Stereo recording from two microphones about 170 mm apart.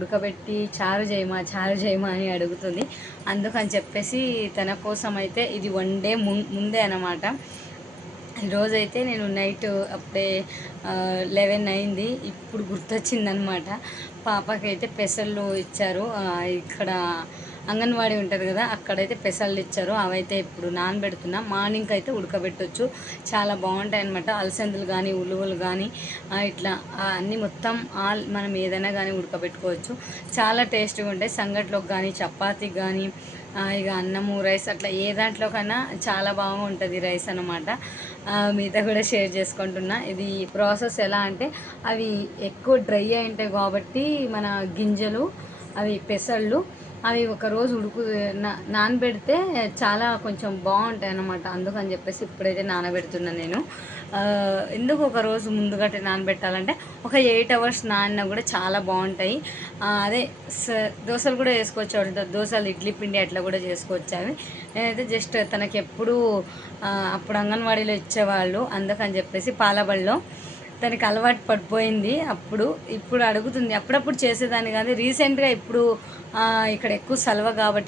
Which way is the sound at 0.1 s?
10° left (ahead or behind).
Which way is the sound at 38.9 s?
10° left (ahead or behind).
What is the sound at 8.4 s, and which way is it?
A woman's voice, 15° left (ahead or behind).